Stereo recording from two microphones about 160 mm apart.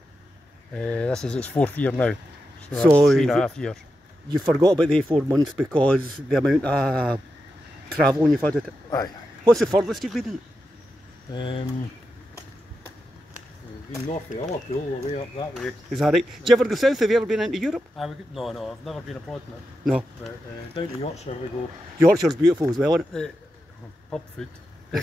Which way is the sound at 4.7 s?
5° left (ahead or behind).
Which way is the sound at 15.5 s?
Centre (ahead or behind).